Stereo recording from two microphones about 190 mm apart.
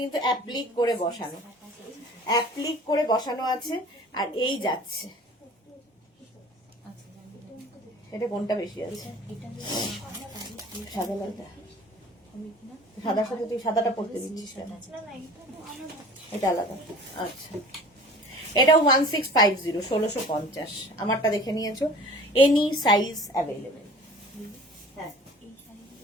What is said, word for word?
কিন্তু অ্যাপ্লিক করে বসানো, অ্যাপ্লিক করে বসানো আছে আর এই যাচ্ছে। এটা কোনটা বেশি আছে? সাদা লালটা। সাদার সাথে তুই সাদাটা পড়তে দিচ্ছিস কেন? এটা আলাদা। আচ্ছা, এটা ওয়ান সিক্স ফাইভ জিরো ষোলোশো পঞ্চাশ। আমারটা দেখে নিয়েছো। Any size available. হ্যাঁ।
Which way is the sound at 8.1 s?
20° left (ahead or behind).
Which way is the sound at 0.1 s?
20° left (ahead or behind).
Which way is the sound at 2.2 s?
20° left (ahead or behind).